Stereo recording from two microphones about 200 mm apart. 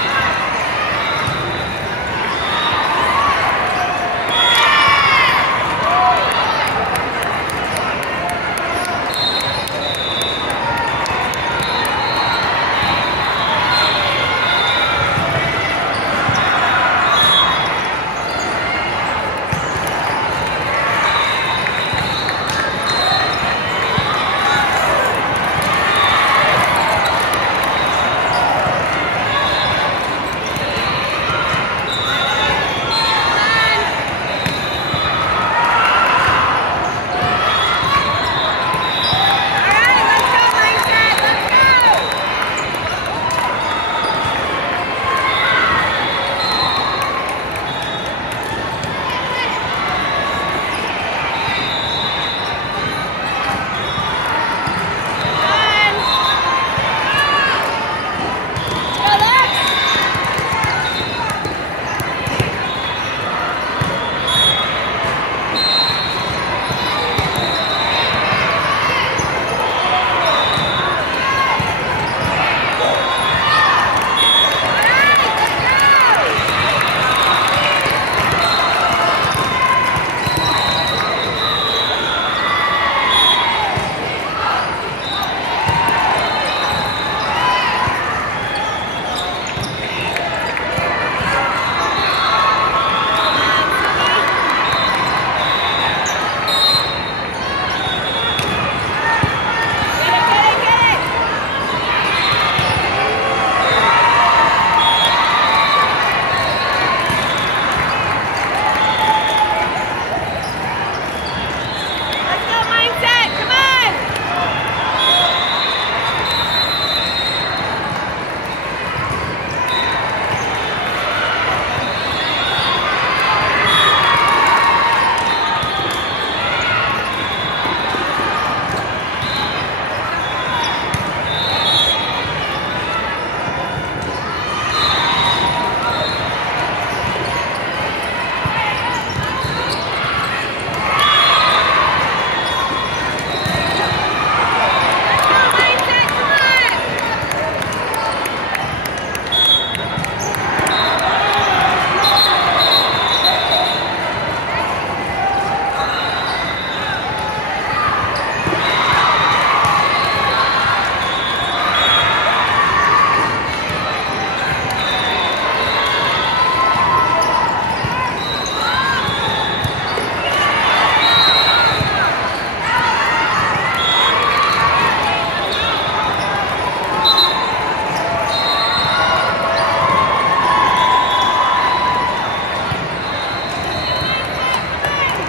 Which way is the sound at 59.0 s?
20° right (ahead or behind).